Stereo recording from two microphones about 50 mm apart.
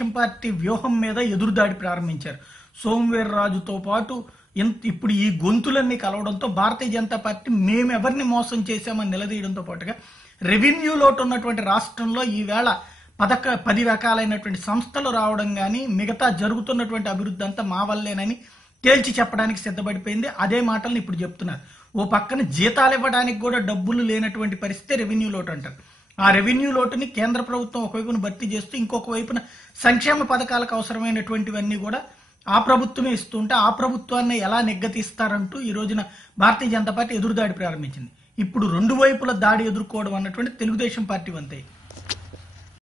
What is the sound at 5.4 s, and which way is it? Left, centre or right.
A woman's voice, centre.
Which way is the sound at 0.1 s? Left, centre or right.
Centre.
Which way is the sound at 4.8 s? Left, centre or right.
Centre.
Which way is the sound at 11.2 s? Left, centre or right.
Centre.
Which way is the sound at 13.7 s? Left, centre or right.
Centre.